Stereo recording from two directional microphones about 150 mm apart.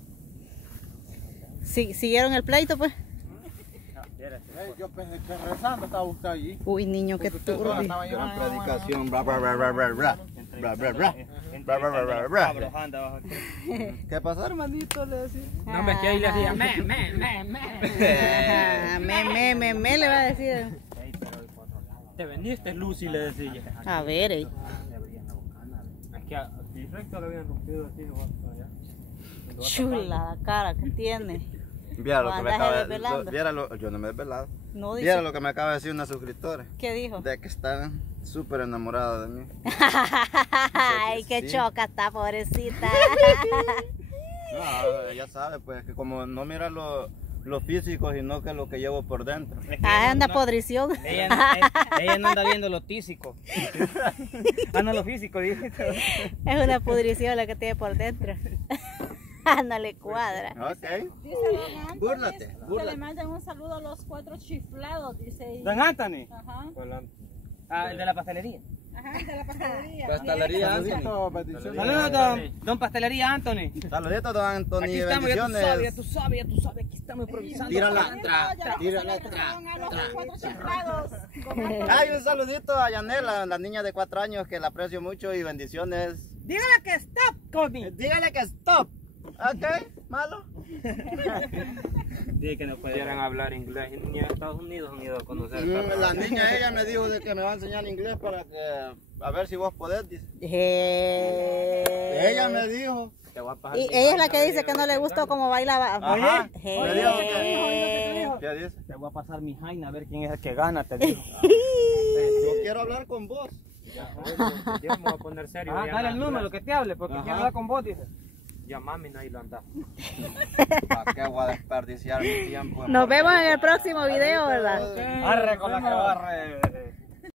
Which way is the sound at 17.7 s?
90° right.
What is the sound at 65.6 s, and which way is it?
Speech, 20° left (ahead or behind).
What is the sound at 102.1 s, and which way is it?
Speech, 70° right (ahead or behind).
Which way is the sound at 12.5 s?
70° left (ahead or behind).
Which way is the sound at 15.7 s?
90° left.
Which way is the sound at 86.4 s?
75° left (ahead or behind).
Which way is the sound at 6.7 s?
35° left (ahead or behind).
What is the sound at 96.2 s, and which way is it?
Speech, 90° right.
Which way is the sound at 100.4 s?
15° left (ahead or behind).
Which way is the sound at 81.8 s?
65° right (ahead or behind).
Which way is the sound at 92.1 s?
90° right.